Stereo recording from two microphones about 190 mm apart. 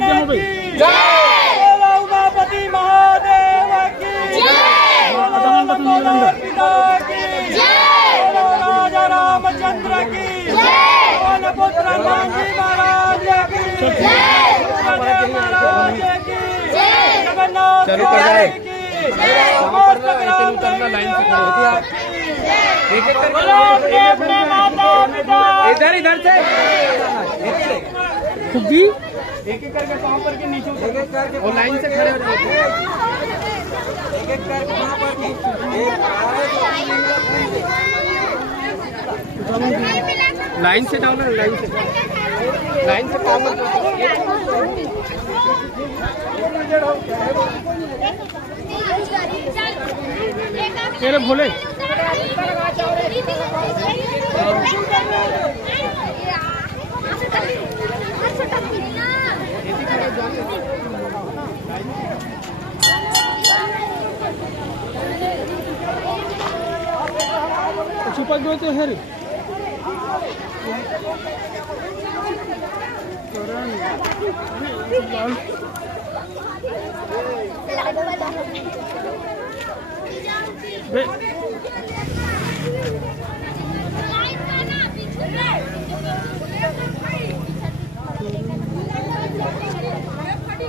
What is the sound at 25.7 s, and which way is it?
Speech, 55° right (ahead or behind).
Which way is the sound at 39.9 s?
50° right (ahead or behind).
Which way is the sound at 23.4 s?
Centre (ahead or behind).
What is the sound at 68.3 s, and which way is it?
Speech, 25° left (ahead or behind).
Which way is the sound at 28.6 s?
20° right (ahead or behind).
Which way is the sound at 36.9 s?
25° left (ahead or behind).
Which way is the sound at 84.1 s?
30° left (ahead or behind).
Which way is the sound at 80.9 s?
5° left (ahead or behind).